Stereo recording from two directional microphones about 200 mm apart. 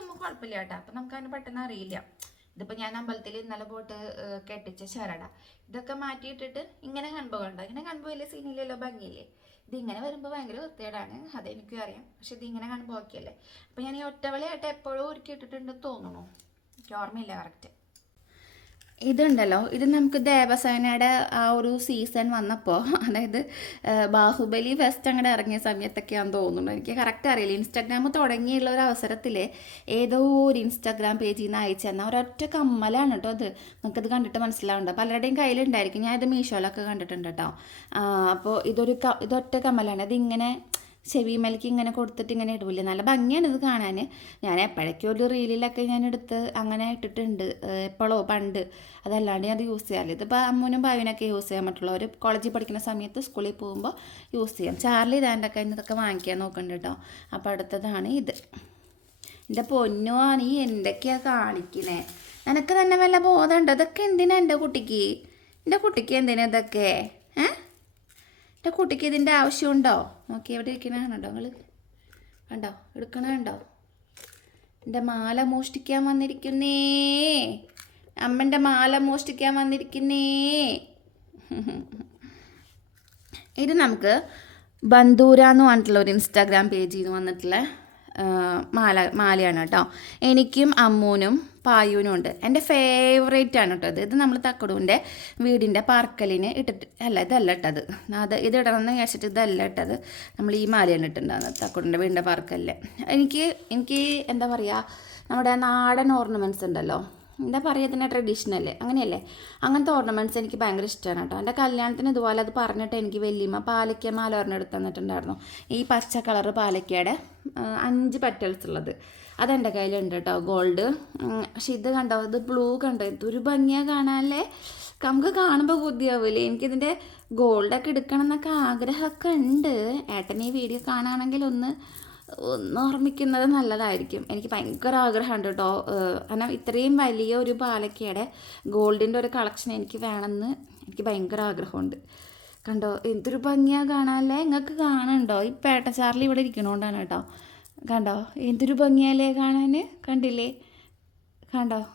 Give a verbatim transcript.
ഒന്നും കുഴപ്പമില്ല കേട്ടോ. അപ്പം നമുക്കതിന് പെട്ടെന്ന് അറിയില്ല. ഇതിപ്പോൾ ഞാൻ അമ്പലത്തിൽ ഇന്നലെ പോയിട്ട് കെട്ടിച്ച ശരട ഇതൊക്കെ മാറ്റിയിട്ടിട്ട് ഇങ്ങനെ കാണുമ്പോൾ കണ്ടോ, ഇങ്ങനെ കാണുമ്പോൾ വലിയ സീനില്ലല്ലോ, ഭംഗിയില്ലേ. ഇതിങ്ങനെ വരുമ്പോൾ ഭയങ്കര വൃത്തികേടാണ്, അതെനിക്കും അറിയാം. പക്ഷെ ഇതിങ്ങനെ കാണുമ്പോൾ ഓക്കെ അല്ലേ. അപ്പം ഞാൻ ഈ ഒറ്റവളിയായിട്ട് എപ്പോഴും ഒരുക്കി ഇട്ടിട്ടുണ്ട് തോന്നുന്നു, എനിക്ക് ഓർമ്മയില്ല കറക്റ്റ്. ഇതുണ്ടല്ലോ, ഇത് നമുക്ക് ദേവസേനയുടെ ആ ഒരു സീസൺ വന്നപ്പോൾ, അതായത് ബാഹുബലി ഫെസ്റ്റ് അങ്ങോട്ട് ഇറങ്ങിയ സമയത്തൊക്കെയാണെന്ന് തോന്നുന്നു, എനിക്ക് കറക്റ്റ് അറിയില്ല. ഇൻസ്റ്റാഗ്രാം തുടങ്ങിയുള്ള ഒരു അവസരത്തിൽ ഏതോ ഒരു ഇൻസ്റ്റാഗ്രാം പേജിൽ നിന്ന് അയച്ചു തന്നാൽ ഒരൊറ്റ കമ്മലാണ് കേട്ടോ അത്. നമുക്കത് കണ്ടിട്ട് മനസ്സിലാവുന്നുണ്ട്, പലരുടെയും കയ്യിലുണ്ടായിരിക്കും. ഞാൻ ഇത് മീഷോയിലൊക്കെ കണ്ടിട്ടുണ്ട് കേട്ടോ. അപ്പോൾ ഇതൊരു ക ഇതൊറ്റ കമ്മലാണ്. അതിങ്ങനെ ചെവിമേലേക്ക് ഇങ്ങനെ കൊടുത്തിട്ട് ഇങ്ങനെ ഇടില്ല, നല്ല ഭംഗിയാണ് ഇത് കാണാൻ. ഞാൻ എപ്പോഴൊക്കെ ഒരു റീലിലൊക്കെ ഞാൻ എടുത്ത് അങ്ങനെ ഇട്ടിട്ടുണ്ട്, എപ്പോഴോ പണ്ട്. അതല്ലാണ്ട് ഞാൻ അത് യൂസ് ചെയ്യാറില്ല. ഇതിപ്പോൾ അമ്മൂനും ഭാവിനൊക്കെ യൂസ് ചെയ്യാൻ പറ്റുള്ളൂ. ഒരു കോളേജിൽ പഠിക്കുന്ന സമയത്ത് സ്കൂളിൽ പോകുമ്പോൾ യൂസ് ചെയ്യാം. ചാർലി ഇതാണ്ടൊക്കെ ഇതൊക്കെ വാങ്ങിക്കാൻ നോക്കുന്നുണ്ട് കേട്ടോ. അപ്പോൾ അടുത്തതാണ് ഇത്. എൻ്റെ പൊന്നുമാണ് ഈ എന്തൊക്കെയാണ് കാണിക്കണേ, നിനക്ക് തന്നെ വല്ല ബോധമുണ്ടോ? ഇതൊക്കെ എന്തിനാ എൻ്റെ കുട്ടിക്ക് എൻ്റെ കുട്ടിക്ക് എന്തിനാ ഇതൊക്കെ? ഏ എൻ്റെ കുട്ടിക്ക് ഇതിൻ്റെ ആവശ്യമുണ്ടോ? നോക്കി എവിടെ ഇരിക്കണുണ്ടോ നിങ്ങൾ? കണ്ടോ, എടുക്കണുണ്ടോ? എൻ്റെ മാല മോഷ്ടിക്കാൻ വന്നിരിക്കുന്നേ, അമ്മൻ്റെ മാല മോഷ്ടിക്കാൻ വന്നിരിക്കുന്നേ. ഇത് നമുക്ക് ബന്ധൂര എന്ന് പറഞ്ഞിട്ടുള്ള ഒരു ഇൻസ്റ്റാഗ്രാം പേജിൽ നിന്ന് വന്നിട്ടുള്ള മാല മാലയാണ് കേട്ടോ. എനിക്കും അമ്മൂനും പായൂനും ഉണ്ട്. എൻ്റെ ഫേവറേറ്റ് ആണ് കേട്ടോ ഇത്. ഇത് നമ്മൾ തക്കടൂൻ്റെ വീടിൻ്റെ പാർക്കലിന് ഇട്ടിട്ട് അല്ല ഇതല്ല ഇട്ടത്, അത് ഇത് ഇടണമെന്ന് വിചാരിച്ചിട്ട് ഇതല്ല ഇട്ടത്. നമ്മൾ ഈ മാലയാണ് ഇട്ടിട്ടുണ്ടാകുന്നത് തക്കടൂൻ്റെ വീടിൻ്റെ പാർക്കലിൽ. എനിക്ക് എനിക്ക് എന്താ പറയുക, നമ്മുടെ നാടൻ ഓർണമെൻറ്റ്സ് ഉണ്ടല്ലോ, എന്താ പറയുക, ഇതിൻ്റെ ട്രഡീഷണൽ അങ്ങനെയല്ലേ, അങ്ങനത്തെ ഓർണമെൻറ്റ്സ് എനിക്ക് ഭയങ്കര ഇഷ്ടമാണ് കേട്ടോ. എൻ്റെ കല്യാണത്തിന് ഇതുപോലെ അത് പറഞ്ഞിട്ട് എനിക്ക് വലിയമ്മ പാലയ്ക്ക മാല ഒരെണ്ണം എടുത്ത് തന്നിട്ടുണ്ടായിരുന്നു. ഈ പച്ച കളറ് പാലയ്ക്കയുടെ അഞ്ച് പെറ്റൽസ് ഉള്ളത് അതെൻ്റെ കയ്യിലുണ്ട് കേട്ടോ, ഗോൾഡ്. പക്ഷെ ഇത് കണ്ടോ, ഇത് ബ്ലൂ കണ്ടോ, ഇതൊരു ഭംഗിയാണ് കാണാനല്ലേ, നമുക്ക് കാണുമ്പോൾ ബുദ്ധിയാവില്ലേ. എനിക്കിതിൻ്റെ ഗോൾഡൊക്കെ എടുക്കണം എന്നൊക്കെ ആഗ്രഹമൊക്കെ ഉണ്ട്. ഏട്ടൻ ഈ വീഡിയോ കാണുകയാണെങ്കിൽ ഒന്ന് ഒന്ന് ഓർമ്മിക്കുന്നത് നല്ലതായിരിക്കും. എനിക്ക് ഭയങ്കര ആഗ്രഹമുണ്ട് കേട്ടോ. കാരണം ഇത്രയും വലിയ ഒരു പാലക്കയുടെ ഗോൾഡിൻ്റെ ഒരു കളക്ഷൻ എനിക്ക് വേണമെന്ന് എനിക്ക് ഭയങ്കര ആഗ്രഹമുണ്ട്. കണ്ടോ എന്തൊരു ഭംഗിയാണ് കാണാനല്ലേ, നിങ്ങൾക്ക് കാണുന്നുണ്ടോ? ഈ പേട്ട ചാർലി ഇവിടെ ഇരിക്കണോണ്ടാണ് കേട്ടോ. കണ്ടോ എന്തൊരു ഭംഗിയല്ലേ കാണാൻ, കണ്ടില്ലേ, കണ്ടോ?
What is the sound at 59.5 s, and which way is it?
A woman's voice, 35° left (ahead or behind).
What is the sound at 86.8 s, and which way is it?
A woman's voice, 50° left (ahead or behind).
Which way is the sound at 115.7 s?
40° left (ahead or behind).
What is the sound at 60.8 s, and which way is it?
A woman's voice, 50° left (ahead or behind).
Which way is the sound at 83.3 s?
50° left (ahead or behind).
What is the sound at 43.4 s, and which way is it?
A woman's voice, 35° left (ahead or behind).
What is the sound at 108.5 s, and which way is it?
A woman's voice, 20° left (ahead or behind).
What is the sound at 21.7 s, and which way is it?
A woman's voice, 40° left (ahead or behind).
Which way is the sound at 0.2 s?
5° left (ahead or behind).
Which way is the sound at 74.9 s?
40° left (ahead or behind).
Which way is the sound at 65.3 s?
50° left (ahead or behind).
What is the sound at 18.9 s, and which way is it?
A woman's voice, 60° left (ahead or behind).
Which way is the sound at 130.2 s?
25° left (ahead or behind).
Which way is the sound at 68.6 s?
55° left (ahead or behind).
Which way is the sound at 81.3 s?
40° left (ahead or behind).